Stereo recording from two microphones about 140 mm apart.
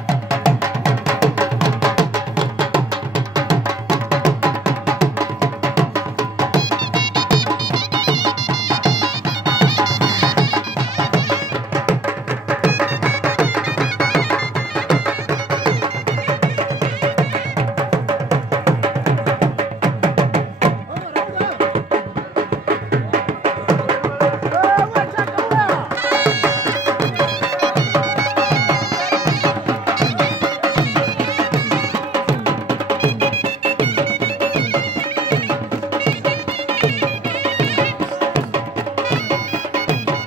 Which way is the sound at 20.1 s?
40° right (ahead or behind).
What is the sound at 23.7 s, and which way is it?
Music, 20° right (ahead or behind).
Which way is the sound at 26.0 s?
15° right (ahead or behind).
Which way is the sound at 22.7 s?
90° right.